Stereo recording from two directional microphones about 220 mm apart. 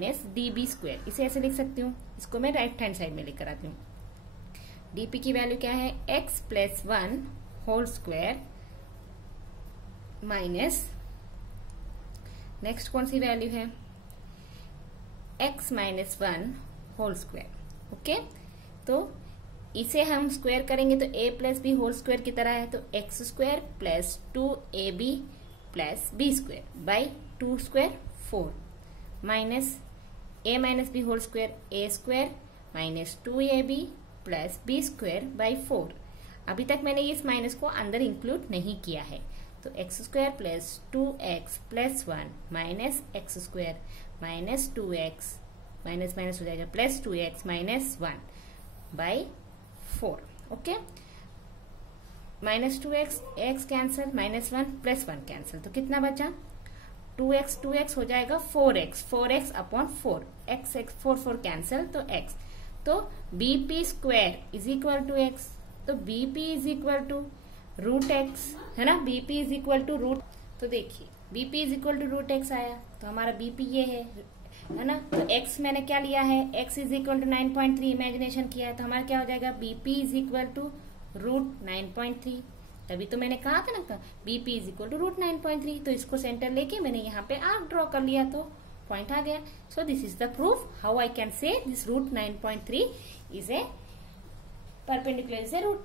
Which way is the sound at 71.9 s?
40° right (ahead or behind).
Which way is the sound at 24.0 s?
40° right (ahead or behind).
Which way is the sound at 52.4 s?
40° right (ahead or behind).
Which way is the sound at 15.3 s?
40° right (ahead or behind).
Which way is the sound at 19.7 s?
40° right (ahead or behind).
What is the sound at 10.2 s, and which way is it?
A woman's voice, 40° right (ahead or behind).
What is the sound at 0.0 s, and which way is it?
A woman's voice, 40° right (ahead or behind).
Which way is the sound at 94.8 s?
30° right (ahead or behind).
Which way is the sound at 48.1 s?
40° right (ahead or behind).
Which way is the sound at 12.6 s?
45° right (ahead or behind).